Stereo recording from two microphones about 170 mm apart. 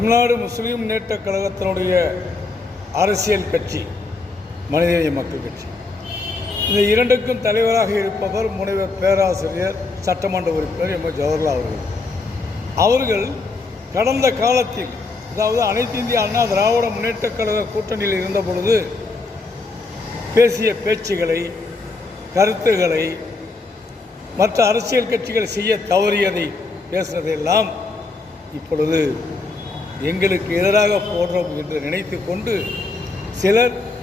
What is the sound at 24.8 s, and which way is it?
Speech, 75° right (ahead or behind).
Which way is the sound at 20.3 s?
20° right (ahead or behind).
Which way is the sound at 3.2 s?
15° right (ahead or behind).